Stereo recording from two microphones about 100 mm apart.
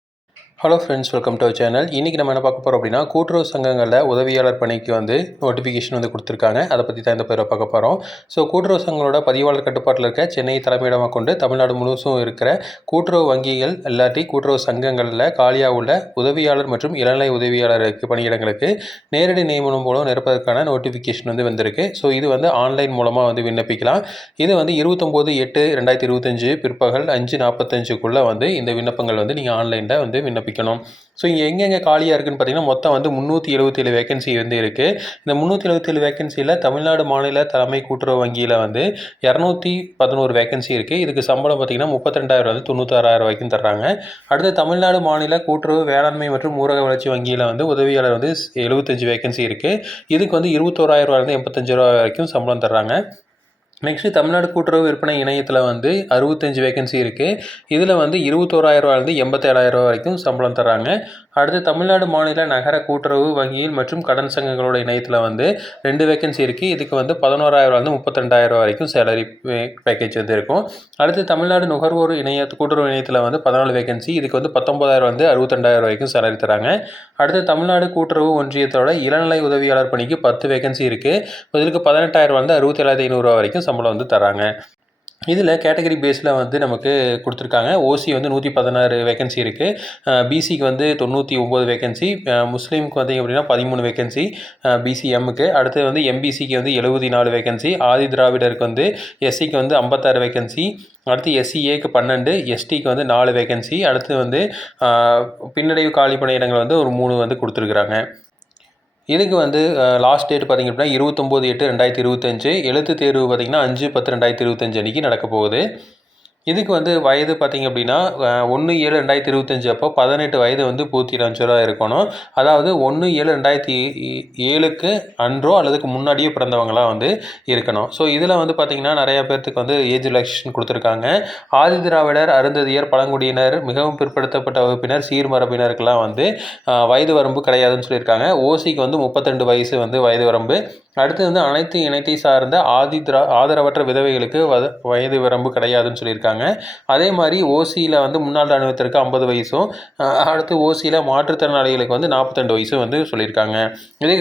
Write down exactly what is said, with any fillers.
Hello friends, welcome to our channel. இன்றைக்கி நம்ம என்ன பார்க்க போகிறோம் அப்படின்னா, கூட்டுறவு சங்கங்களில் உதவியாளர் பணிக்கு வந்து நோட்டிஃபிகேஷன் வந்து கொடுத்துருக்காங்க. அதை பற்றி தான் இந்த பேரை பார்க்க போகிறோம். ஸோ கூட்டுறவு சங்கங்களோட பதிவாளர் கட்டுப்பாட்டில் இருக்க சென்னை தலைமையிடமாக கொண்டு தமிழ்நாடு முழுசும் இருக்கிற கூட்டுறவு வங்கிகள் இல்லாட்டி கூட்டுறவு சங்கங்களில் காலியாக உள்ள உதவியாளர் மற்றும் இளநிலை உதவியாளருக்கு பணியிடங்களுக்கு நேரடி நியமனம் மூலம் நிரப்பதற்கான நோட்டிஃபிகேஷன் வந்து வந்திருக்கு. ஸோ இது வந்து ஆன்லைன் மூலமாக வந்து விண்ணப்பிக்கலாம். இது வந்து இருபத்தொம்போது எட்டு ரெண்டாயிரத்தி இருபத்தஞ்சு பிற்பகல் அஞ்சு நாற்பத்தஞ்சுக்குள்ளே வந்து இந்த விண்ணப்பங்கள் வந்து நீங்கள் ஆன்லைனில் வந்து விண்ணப்பிக்கணும். ஸோ இங்கே எங்கெங்கே காலியாக இருக்குன்னு பார்த்தீங்கன்னா, மொத்தம் வந்து முந்நூற்றி எழுபத்தி ஏழு வேகன்சி வந்து இருக்குது. இந்த முந்நூற்றி எழுபத்தி ஏழு வேகன்சியில் தமிழ்நாடு மாநில தலைமை கூட்டுறவு வங்கியில் வந்து இரநூத்தி பதினோரு வேகன்சி இருக்குது. இதுக்கு சம்பளம் பார்த்திங்கன்னா முப்பத்தி ரெண்டாயிரம் வந்து தொண்ணூத்தாறாயிரம் வரைக்கும் தர்றாங்க. அடுத்து தமிழ்நாடு மாநில கூட்டுறவு வேளாண்மை மற்றும் ஊரக வளர்ச்சி வங்கியில் வந்து உதவியாளர் வந்து எழுபத்தஞ்சு வேகன்சி இருக்குது. இதுக்கு வந்து இருபத்தோராயிரம் ரூபாயிலிருந்து எண்பத்தஞ்சு ரூபா வரைக்கும் சம்பளம் தர்றாங்க. நெக்ஸ்ட்டு தமிழ்நாடு கூட்டுறவு விற்பனை இணையத்தில் வந்து அறுபத்தஞ்சு வேகன்சி இருக்குது. இதில் வந்து இருபத்தோராயிரம் ரூபாயிலிருந்து எண்பத்தேழாயிரம் ரூபா வரைக்கும் சம்பளம் தர்றாங்க. அடுத்து தமிழ்நாடு மாநில நகர கூட்டுறவு வங்கியில் மற்றும் கடன் சங்கங்களோட இணையத்தில் வந்து ரெண்டு வேகன்சி இருக்குது. இதுக்கு வந்து பதினோராயிரம் ரூபாயிலிருந்து முப்பத்தி ரெண்டாயிரம் ரூபா வரைக்கும் சேலரி பேக்கேஜ் வந்து இருக்கும். அடுத்து தமிழ்நாடு நுகர்வோர் இணைய கூட்டுறவு இணையத்தில் வந்து பதினாலு வேகன்சி. இதுக்கு வந்து பத்தொம்பதாயிரம் வந்து அறுபத்தெண்டாயிரம் வரைக்கும் சேலரி தராங்க. அடுத்து தமிழ்நாடு கூட்டுறவு ஒன்றியத்தோட இளநிலை உதவியாளர் பணிக்கு பத்து வேகன்சி இருக்குது. இதுக்கு பதினெட்டாயிரம் வந்து அறுபத்தி ஏழாயிரத்தி ஐநூறுரூவா வரைக்கும் சம்பளம் வந்து தராங்க. இதில் கேட்டகரி பேஸில் வந்து நமக்கு கொடுத்துருக்காங்க. ஓசி வந்து நூற்றி பதினாறு வேகன்சி இருக்குது. பிசிக்கு வந்து தொண்ணூற்றி ஒம்பது வேகன்சி. முஸ்லீமுக்கு வந்து அப்படின்னா பதிமூணு வேகன்சி பிசிஎம்முக்கு. அடுத்து வந்து எம்பிசிக்கு வந்து எழுபத்தி நாலு வேகன்சி. ஆதி திராவிடருக்கு வந்து எஸ்சிக்கு வந்து ஐம்பத்தாறு வேகன்சி. அடுத்து எஸ்சிஏக்கு பன்னெண்டு, எஸ்டிக்கு வந்து நாலு வேகன்சி. அடுத்து வந்து பின்னடைவு காலி பணியிடங்கள் வந்து ஒரு மூணு வந்து கொடுத்துருக்குறாங்க. இதுக்கு வந்து லாஸ்ட் டேட் பார்த்திங்க அப்படின்னா இருபத்தொம்போது எட்டு ரெண்டாயிரத்தி இருபத்தஞ்சு. எழுத்து தேர்வு பார்த்திங்கன்னா அஞ்சு பத்து ரெண்டாயிரத்தி இருபத்தஞ்சு அன்றைக்கி நடக்க போகுது. இதுக்கு வந்து வயது பார்த்திங்க அப்படின்னா ஒன்று ஏழு ரெண்டாயிரத்தி இருபத்தஞ்சு அப்போ பதினெட்டு வயது வந்து பூர்த்தி அஞ்சராக இருக்கணும். அதாவது ஒன்று ஏழு ரெண்டாயிரத்தி ஏழுக்கு அன்றோ அல்லதுக்கு முன்னாடியே பிறந்தவங்களாம் வந்து இருக்கணும். ஸோ இதில் வந்து பார்த்திங்கன்னா நிறையா பேர்த்துக்கு வந்து ஏஜ் ரிலாக்ஸேஷன் கொடுத்துருக்காங்க. ஆதி திராவிடர், அருந்ததியர், பழங்குடியினர், மிகவும் பிற்படுத்தப்பட்ட வகுப்பினர், சீர்மரபினருக்கெல்லாம் வந்து வயது வரம்பு கிடையாதுன்னு சொல்லியிருக்காங்க. ஓசிக்கு வந்து முப்பத்திரெண்டு வயசு வந்து வயது வரம்பு. அடுத்து வந்து அனைத்து இனத்தை சார்ந்த ஆதி திரா ஆதரவற்ற விதவைகளுக்கு வயது வரம்பு கிடையாதுன்னு சொல்லியிருக்காங்க. அதே மாதிரி ஓசியில் வந்து முன்னாள் ராணுவத்திற்கு ஐம்பது வயசும், அடுத்து ஓசியில் மாற்றுத்திறனாளிகளுக்கு வந்து நாற்பத்தி ரெண்டு வயசும் வந்து சொல்லியிருக்காங்க. இதே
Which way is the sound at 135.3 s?
5° right (ahead or behind).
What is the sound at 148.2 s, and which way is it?
Speech, centre (ahead or behind).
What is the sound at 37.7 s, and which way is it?
Speech, 45° left (ahead or behind).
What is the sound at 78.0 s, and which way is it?
Speech, 40° left (ahead or behind).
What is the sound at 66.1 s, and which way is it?
A man's voice, centre (ahead or behind).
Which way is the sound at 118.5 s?
15° left (ahead or behind).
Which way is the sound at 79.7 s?
Centre (ahead or behind).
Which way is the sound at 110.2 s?
Centre (ahead or behind).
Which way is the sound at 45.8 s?
30° left (ahead or behind).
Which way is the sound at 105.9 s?
5° left (ahead or behind).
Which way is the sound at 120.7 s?
50° left (ahead or behind).